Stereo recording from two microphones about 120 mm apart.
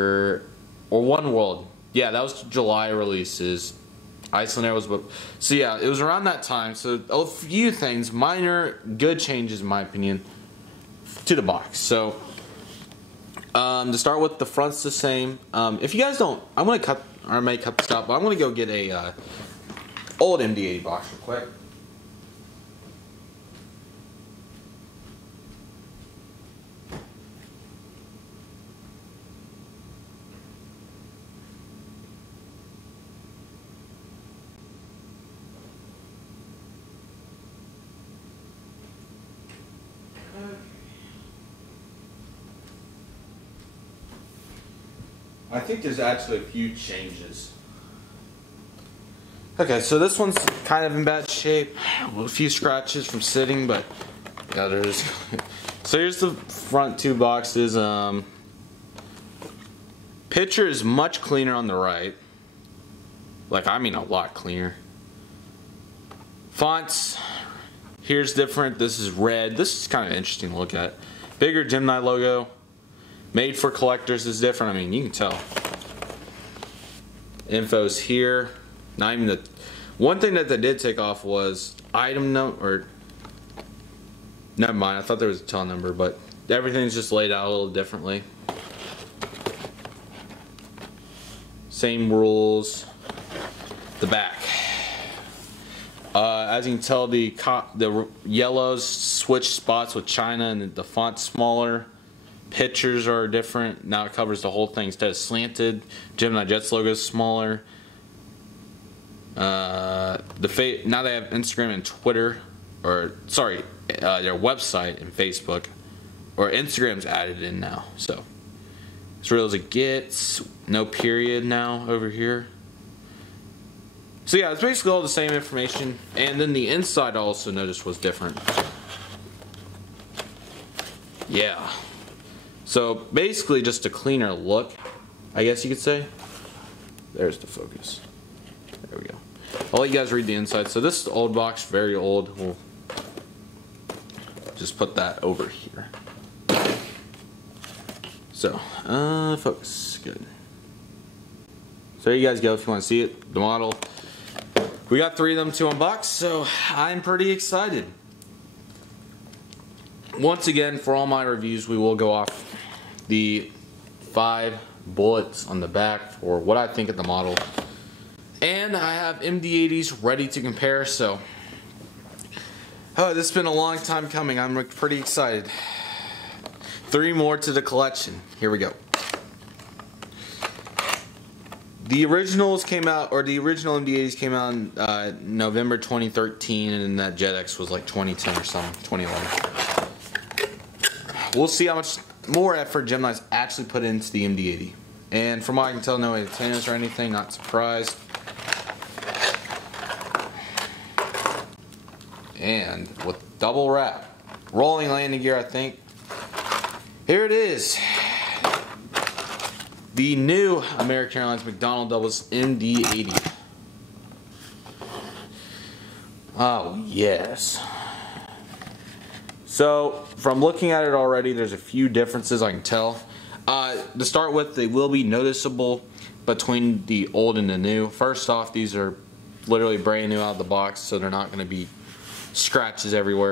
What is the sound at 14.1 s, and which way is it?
Speech, 60° left (ahead or behind).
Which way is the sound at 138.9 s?
45° left (ahead or behind).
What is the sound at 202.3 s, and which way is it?
Speech, 35° left (ahead or behind).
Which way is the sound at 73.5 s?
35° left (ahead or behind).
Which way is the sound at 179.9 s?
5° left (ahead or behind).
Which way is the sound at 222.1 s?
25° left (ahead or behind).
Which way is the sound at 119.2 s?
45° left (ahead or behind).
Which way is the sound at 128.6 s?
Centre (ahead or behind).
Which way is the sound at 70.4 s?
45° left (ahead or behind).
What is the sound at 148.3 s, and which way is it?
Speech, 40° left (ahead or behind).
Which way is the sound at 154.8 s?
45° left (ahead or behind).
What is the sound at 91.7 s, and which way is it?
Speech, 35° left (ahead or behind).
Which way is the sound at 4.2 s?
40° left (ahead or behind).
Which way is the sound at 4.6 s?
50° left (ahead or behind).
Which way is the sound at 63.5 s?
45° left (ahead or behind).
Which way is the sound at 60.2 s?
45° left (ahead or behind).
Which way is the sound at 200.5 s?
10° left (ahead or behind).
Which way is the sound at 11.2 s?
45° left (ahead or behind).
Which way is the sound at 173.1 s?
30° left (ahead or behind).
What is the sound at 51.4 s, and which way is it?
Speech, 45° left (ahead or behind).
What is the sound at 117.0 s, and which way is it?
Speech, 45° left (ahead or behind).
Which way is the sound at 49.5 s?
5° left (ahead or behind).